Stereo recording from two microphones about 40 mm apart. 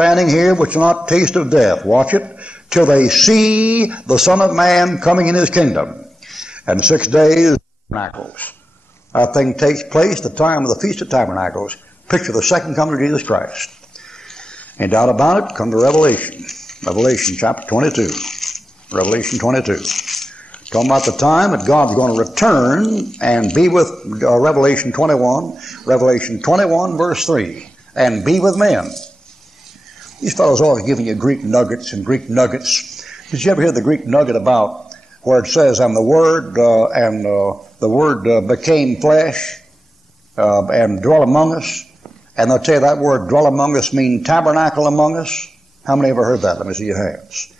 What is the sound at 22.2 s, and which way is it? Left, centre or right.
Speech, centre.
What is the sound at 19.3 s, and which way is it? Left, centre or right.
Speech, centre.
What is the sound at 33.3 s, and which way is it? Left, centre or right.
A man's voice, centre.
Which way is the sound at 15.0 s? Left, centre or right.
Centre.